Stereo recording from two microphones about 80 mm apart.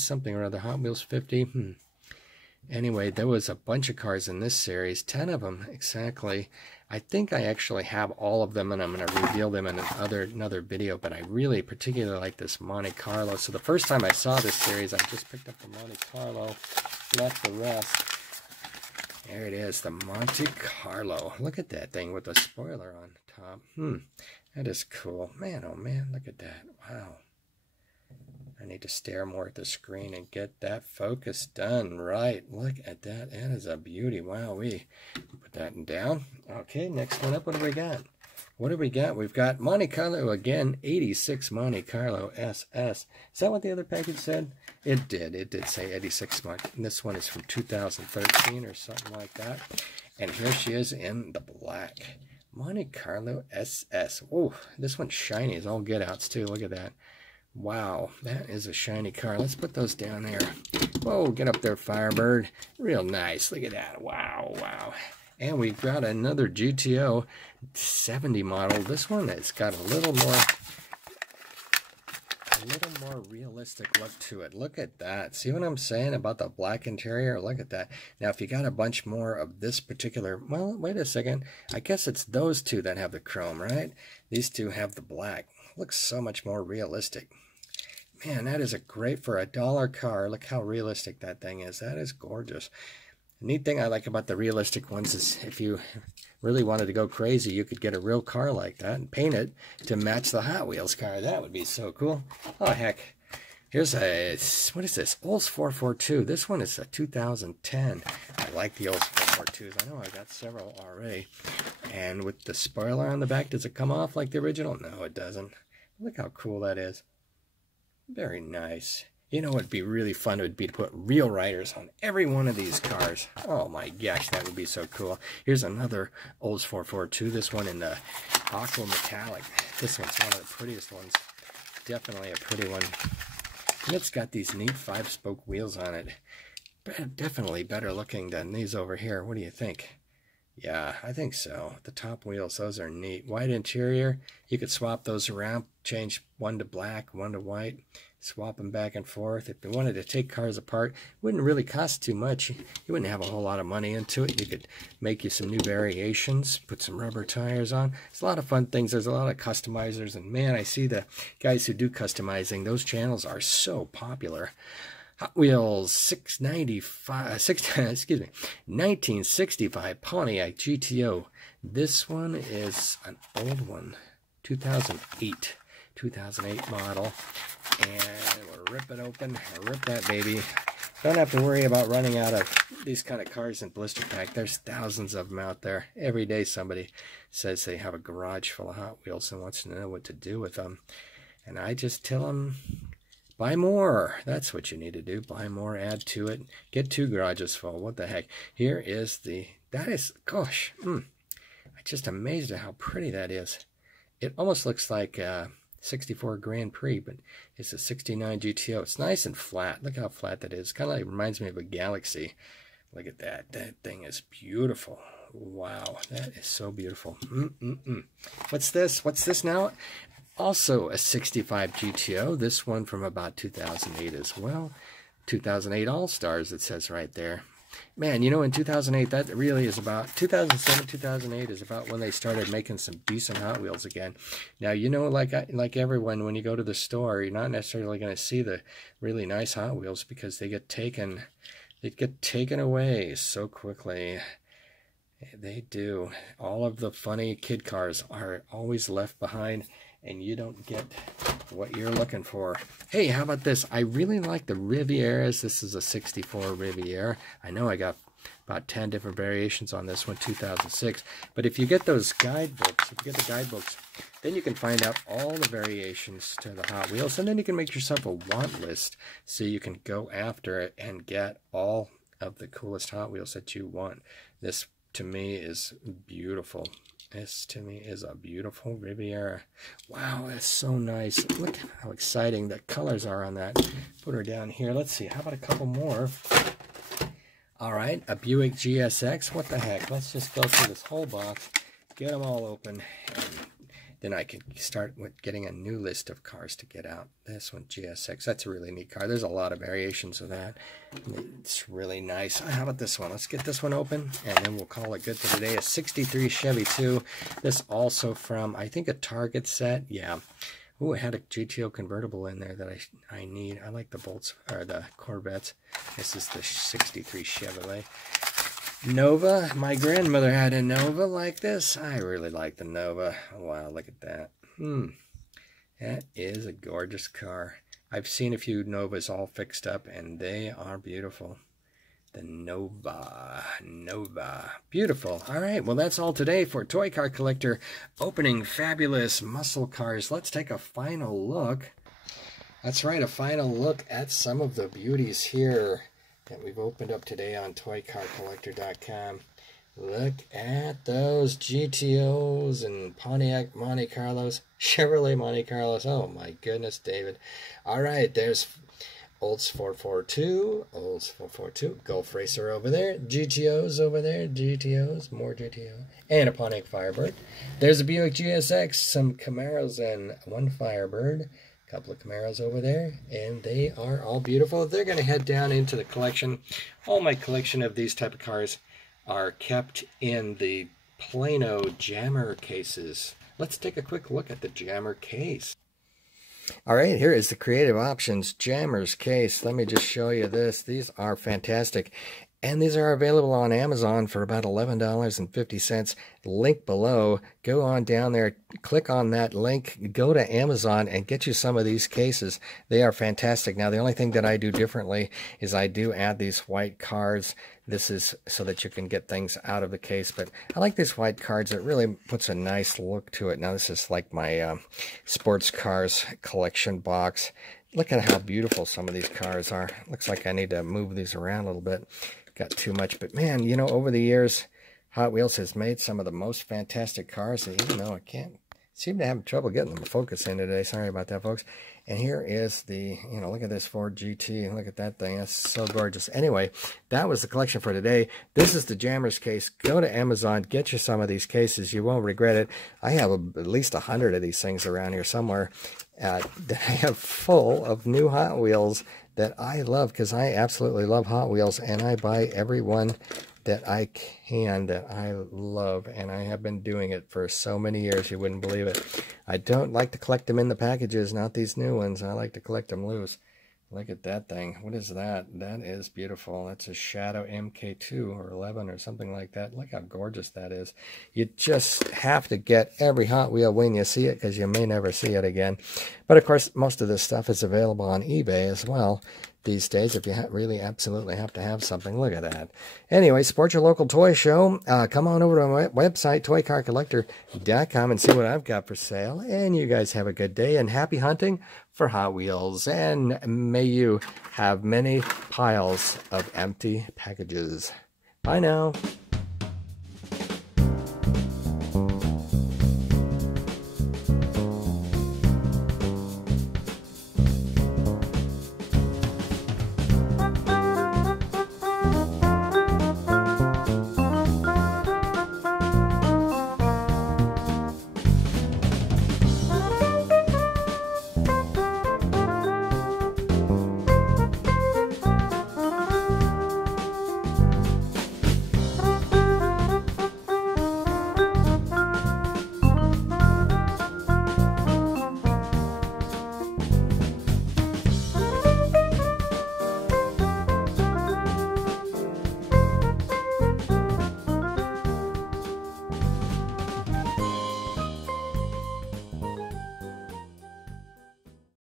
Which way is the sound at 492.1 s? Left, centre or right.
Left.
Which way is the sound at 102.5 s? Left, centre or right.
Centre.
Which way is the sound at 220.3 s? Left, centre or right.
Centre.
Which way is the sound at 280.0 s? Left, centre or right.
Centre.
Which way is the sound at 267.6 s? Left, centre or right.
Centre.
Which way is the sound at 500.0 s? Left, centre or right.
Centre.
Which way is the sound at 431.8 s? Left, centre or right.
Left.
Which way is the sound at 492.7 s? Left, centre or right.
Left.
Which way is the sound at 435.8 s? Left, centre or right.
Left.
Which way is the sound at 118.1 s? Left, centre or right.
Centre.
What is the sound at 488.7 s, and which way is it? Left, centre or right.
Speech, left.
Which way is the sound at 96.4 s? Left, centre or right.
Right.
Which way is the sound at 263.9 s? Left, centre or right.
Centre.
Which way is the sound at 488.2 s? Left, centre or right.
Centre.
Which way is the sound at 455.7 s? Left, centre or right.
Left.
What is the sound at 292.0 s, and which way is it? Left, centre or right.
Speech, right.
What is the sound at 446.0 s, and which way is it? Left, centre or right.
Speech, left.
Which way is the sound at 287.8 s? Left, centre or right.
Left.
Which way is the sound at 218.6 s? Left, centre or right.
Centre.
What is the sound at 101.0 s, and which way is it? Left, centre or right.
Speech, right.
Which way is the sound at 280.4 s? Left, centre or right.
Right.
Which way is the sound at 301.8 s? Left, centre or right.
Right.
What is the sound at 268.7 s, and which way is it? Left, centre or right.
Speech, right.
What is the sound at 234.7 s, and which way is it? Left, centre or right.
Speech, centre.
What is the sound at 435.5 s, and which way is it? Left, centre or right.
Speech, left.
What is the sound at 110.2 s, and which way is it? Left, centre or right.
Speech, centre.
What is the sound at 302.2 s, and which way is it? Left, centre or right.
Speech, centre.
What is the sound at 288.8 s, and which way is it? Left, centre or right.
Speech, centre.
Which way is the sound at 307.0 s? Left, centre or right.
Centre.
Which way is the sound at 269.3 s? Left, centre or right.
Centre.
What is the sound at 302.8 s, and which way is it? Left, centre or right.
Speech, centre.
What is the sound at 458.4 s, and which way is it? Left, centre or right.
Speech, left.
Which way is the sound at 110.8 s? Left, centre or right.
Right.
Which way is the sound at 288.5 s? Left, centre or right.
Centre.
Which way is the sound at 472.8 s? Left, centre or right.
Left.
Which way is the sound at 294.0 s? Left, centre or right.
Centre.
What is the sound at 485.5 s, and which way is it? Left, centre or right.
Speech, left.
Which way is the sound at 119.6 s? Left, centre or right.
Centre.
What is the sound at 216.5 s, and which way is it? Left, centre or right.
Speech, right.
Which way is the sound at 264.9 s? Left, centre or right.
Centre.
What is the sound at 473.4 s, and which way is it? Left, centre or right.
Speech, left.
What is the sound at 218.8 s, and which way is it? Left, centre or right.
Speech, centre.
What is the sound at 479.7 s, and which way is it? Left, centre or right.
Speech, left.